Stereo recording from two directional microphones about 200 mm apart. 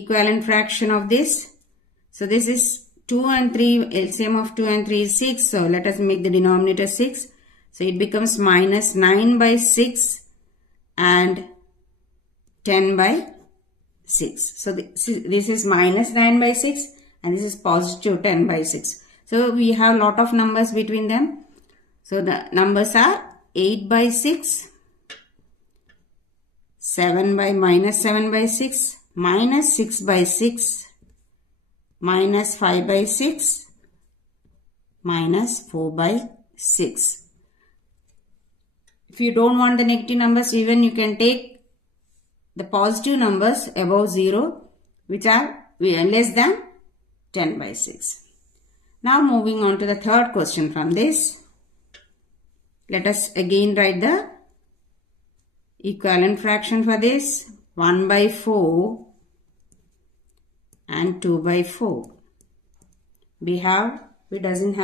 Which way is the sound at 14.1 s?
35° left (ahead or behind).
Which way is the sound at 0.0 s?
40° left (ahead or behind).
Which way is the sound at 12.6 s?
35° left (ahead or behind).